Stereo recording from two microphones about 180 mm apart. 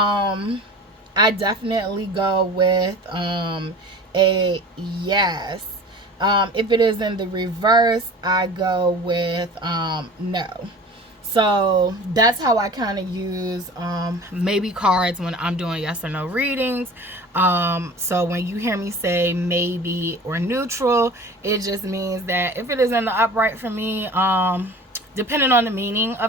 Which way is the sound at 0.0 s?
25° right (ahead or behind).